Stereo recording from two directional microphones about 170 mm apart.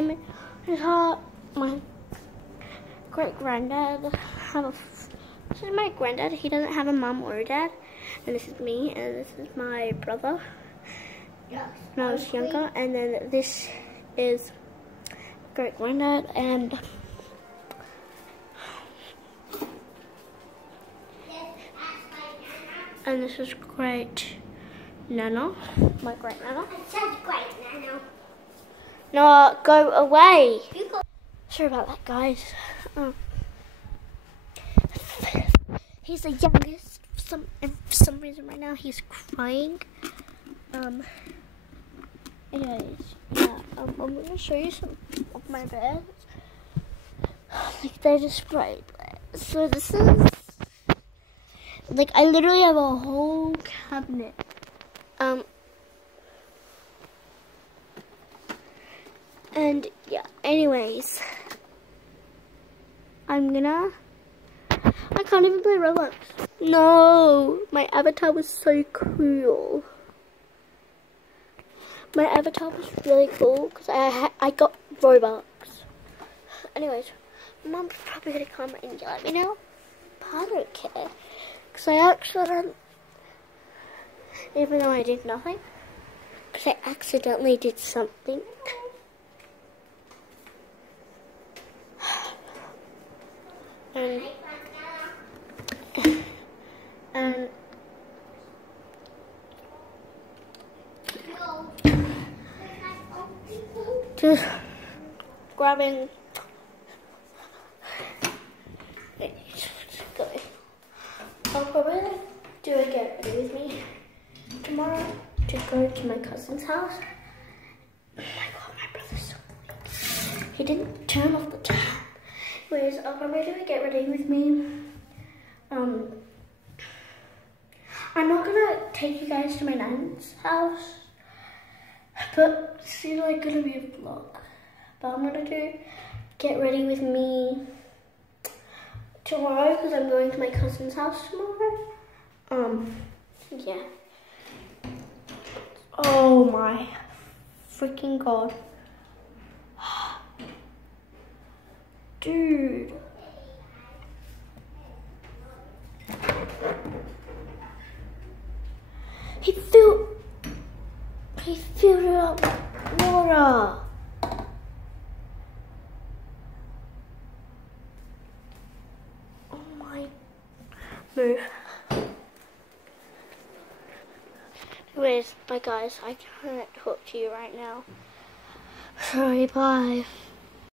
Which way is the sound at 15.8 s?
25° left (ahead or behind).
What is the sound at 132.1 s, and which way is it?
A woman's voice, 15° left (ahead or behind).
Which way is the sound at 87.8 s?
20° left (ahead or behind).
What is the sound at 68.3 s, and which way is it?
Speech, 15° right (ahead or behind).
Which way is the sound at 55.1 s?
Centre (ahead or behind).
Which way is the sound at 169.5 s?
25° left (ahead or behind).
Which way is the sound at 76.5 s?
25° left (ahead or behind).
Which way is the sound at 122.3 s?
20° left (ahead or behind).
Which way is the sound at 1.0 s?
25° left (ahead or behind).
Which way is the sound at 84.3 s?
60° left (ahead or behind).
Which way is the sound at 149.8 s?
30° left (ahead or behind).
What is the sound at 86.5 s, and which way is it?
A woman's voice, 45° left (ahead or behind).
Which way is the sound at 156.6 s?
55° left (ahead or behind).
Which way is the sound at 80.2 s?
35° left (ahead or behind).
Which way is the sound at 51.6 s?
35° left (ahead or behind).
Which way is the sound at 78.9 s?
25° left (ahead or behind).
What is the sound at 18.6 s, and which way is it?
Gasp, centre (ahead or behind).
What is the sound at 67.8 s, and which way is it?
A woman's voice, 30° left (ahead or behind).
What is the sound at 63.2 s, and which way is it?
Speech, 10° left (ahead or behind).